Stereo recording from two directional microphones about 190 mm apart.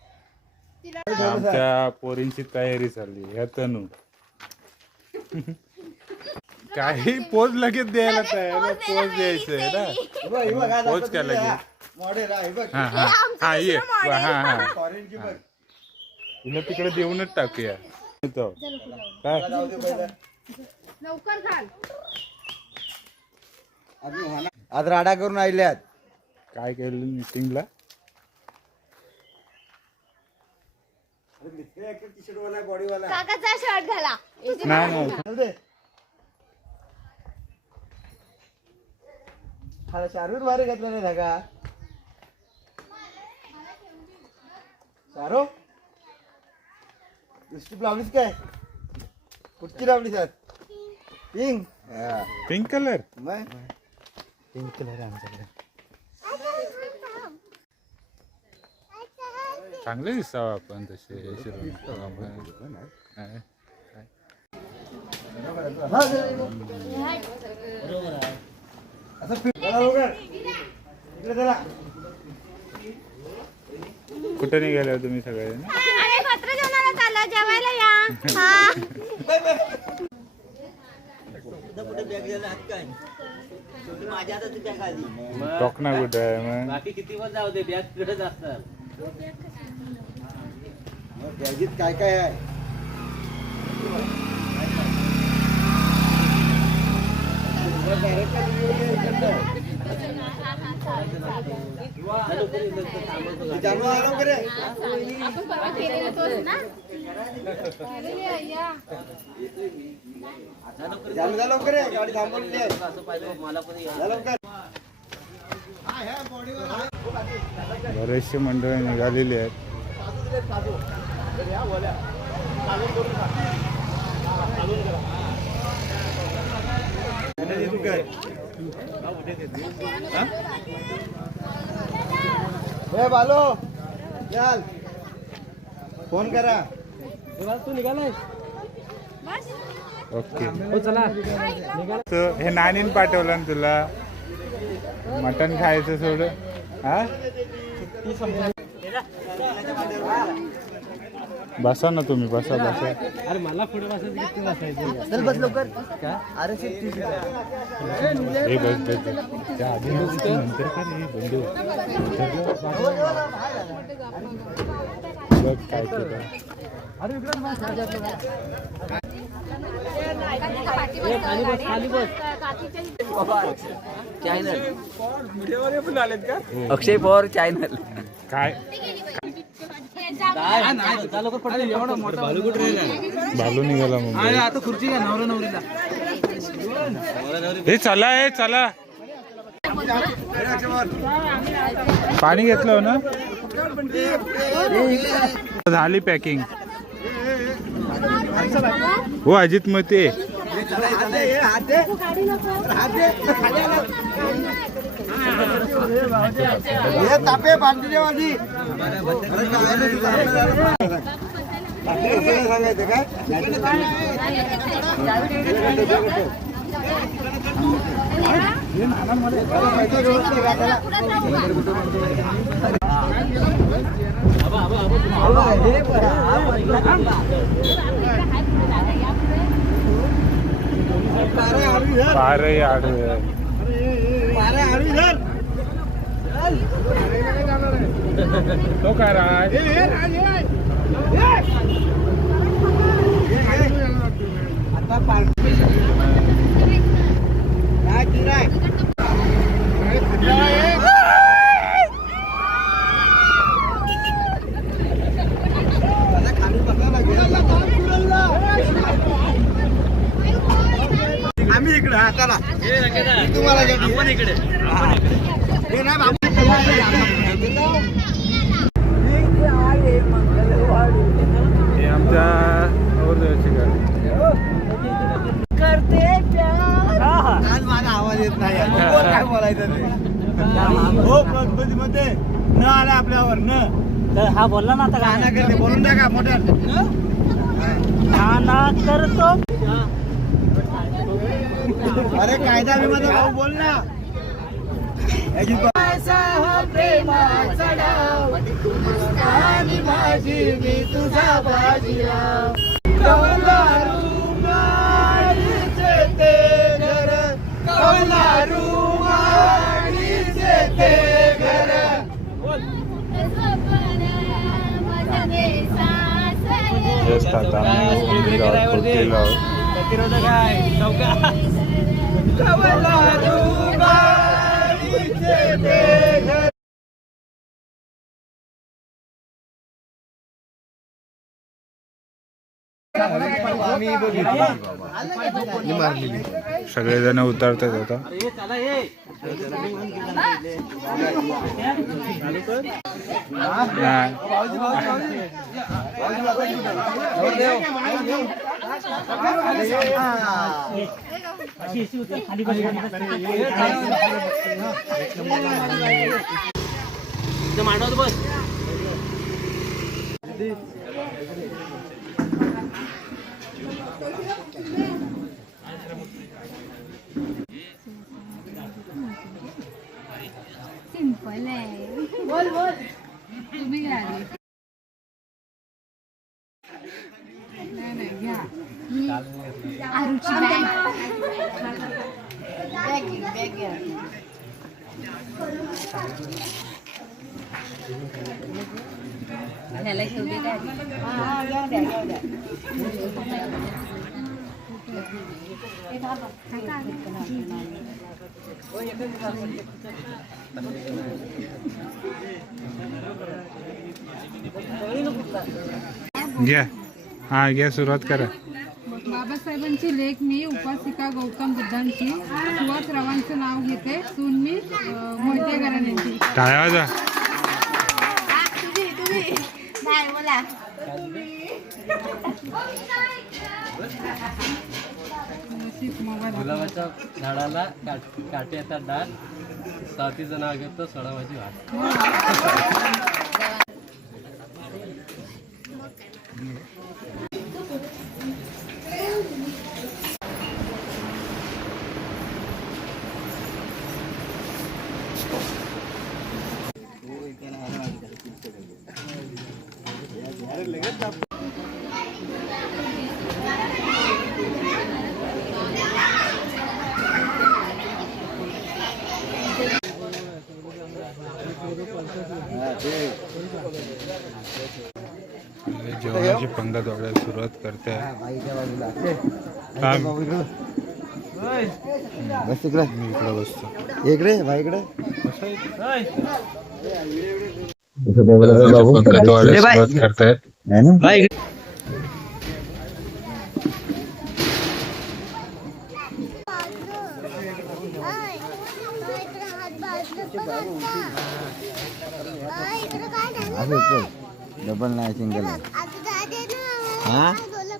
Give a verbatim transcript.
आमच्या पोरींची तयारी चालली ह्या तनू काही पोज लगेच द्यायला तयार पोज द्यायचंय ना पोज काय लगेच हा हा हा ये हा हा हिला तिकडे देऊनच टाकूया काय लवकर घाल आज राडा करून आल्यात काय केलं मीटिंगला काकाचा शर्ट घाला नाही नाही हा शाहरुख बारे घातला नाही धागा शाहरुख लिपस्टिक लावलीस काय कुठची लावलीस आज पिंक पिंक कलर मग पिंक कलर आमच्याकडे चांगले दिसावं आपण तसे कुठे निघाले तुम्ही सगळे पत्र घेऊन चालला जेवायला या टोकना कुठे आहे मग बाकी किती पण जाऊ दे बॅग तिकडेच असतात बॅगीत काय काय आहे गाडी थांबवली बरेचसे मंडळ निघालेली आहेत बालो चल फोन करा तू निघालाय ओके चला हे नानीन पाठवलं ना तुला मटन खायचं सोड हा बसा ना तुम्ही बसा बसा अरे मला पुढे बसायचं किती बसायचं चल बस लवकर का अरे तीस हे बस बस त्या आधी नंतर का रे बंधू बघ काय केलं अरे इकडे बस खाली बस खाली बस चॅनल व्हिडिओवर पण आलेत का अक्षय पवार चॅनल काय बालू निघाला मग आता खुर्ची घ्या नवरा नवरीला हे चला हे चला पाणी घेतलं ना झाली पॅकिंग हो अजित मते तापे बांधलेवादी सांगायचं काय पारे आडवे पारे आडवी धर तो काय राज आता पार्टी काय आम्ही इकडे हा चला तुम्हाला आपण इकडे हे ना बाबू हे आमच्या आवडीची गाडी करते आज माझा आवाज येत नाही काय बोलायचं नाही हो गणपती मध्ये न आला आपल्यावर न तर हा बोलला ना आता गाणं करते बोलून टाका मोठ्या गाणं करतो अरे कायदा विमाचा भाऊ बोल ना प्रेमाचा डाव आणि माझी मी तुझा बाजिया कवलारू माळीचे ते घर कवलारू माळीचे ते घर जस्ट आता आम्ही गेलो प्रतिरोधक आहे चौका कवलारू माळीचे ते घर सगळेजण उतरतात आता मांडवत बस सिंपल आहे बोल बोल तुम्ही घ्या नाही नाही घ्या आरुची बॅग बॅग बॅग घ्या ह्याला घेऊ दे काय हा घ्या द्या घ्या द्या एक घ्या हा घ्या सुरुवात करा बाबासाहेबांची लेख मी उपासिका गौतम बुद्धांची सुवासरावांचं नाव घेते सून मी मोहिते घराण्यांची टाळ्या वाजा तुम्ही तुम्ही नाही बोला गुलाबाच्या झाडाला काटे येतात दाट साथीचं नाव घेतो सोडावाची वाट जेवणाची पंगत वाढायला सुरुवात करते बस इकडे मी इकडे बसतो इकडे भाई इकडे पंगत वाढायला सुरुवात करतायत डबल नाही सिंगल हा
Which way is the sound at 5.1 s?
60° right (ahead or behind).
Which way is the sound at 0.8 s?
5° left (ahead or behind).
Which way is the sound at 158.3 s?
35° left (ahead or behind).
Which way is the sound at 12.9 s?
20° left (ahead or behind).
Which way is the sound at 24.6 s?
Centre (ahead or behind).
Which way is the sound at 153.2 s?
35° left (ahead or behind).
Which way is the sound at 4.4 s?
Centre (ahead or behind).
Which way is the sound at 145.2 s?
20° left (ahead or behind).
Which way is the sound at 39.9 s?
25° right (ahead or behind).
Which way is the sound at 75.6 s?
5° right (ahead or behind).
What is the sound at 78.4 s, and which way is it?
A child's voice, 5° right (ahead or behind).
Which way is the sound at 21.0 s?
65° left (ahead or behind).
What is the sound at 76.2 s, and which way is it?
Children playing, centre (ahead or behind).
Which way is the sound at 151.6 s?
30° left (ahead or behind).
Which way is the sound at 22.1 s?
Centre (ahead or behind).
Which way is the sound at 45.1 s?
25° right (ahead or behind).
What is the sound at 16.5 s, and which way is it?
A child's voice, 5° left (ahead or behind).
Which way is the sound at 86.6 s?
10° right (ahead or behind).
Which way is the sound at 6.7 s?
Centre (ahead or behind).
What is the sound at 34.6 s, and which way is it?
Speech, 15° left (ahead or behind).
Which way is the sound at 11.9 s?
25° right (ahead or behind).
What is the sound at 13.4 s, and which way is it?
A child's voice, centre (ahead or behind).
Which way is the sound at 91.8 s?
35° right (ahead or behind).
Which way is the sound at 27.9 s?
Centre (ahead or behind).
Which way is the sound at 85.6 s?
10° left (ahead or behind).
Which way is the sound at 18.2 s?
15° left (ahead or behind).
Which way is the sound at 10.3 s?
20° right (ahead or behind).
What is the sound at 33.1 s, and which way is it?
Speech, 5° right (ahead or behind).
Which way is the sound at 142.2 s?
15° left (ahead or behind).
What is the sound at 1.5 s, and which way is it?
Speech, 15° left (ahead or behind).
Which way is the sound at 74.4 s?
10° left (ahead or behind).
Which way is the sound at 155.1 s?
5° right (ahead or behind).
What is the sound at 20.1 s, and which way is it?
Speech, 35° left (ahead or behind).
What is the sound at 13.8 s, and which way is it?
Speech, 15° left (ahead or behind).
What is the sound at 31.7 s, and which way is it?
A man's voice, 45° left (ahead or behind).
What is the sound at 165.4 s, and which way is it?
Speech, 30° left (ahead or behind).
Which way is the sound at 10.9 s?
Centre (ahead or behind).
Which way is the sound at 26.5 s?
20° left (ahead or behind).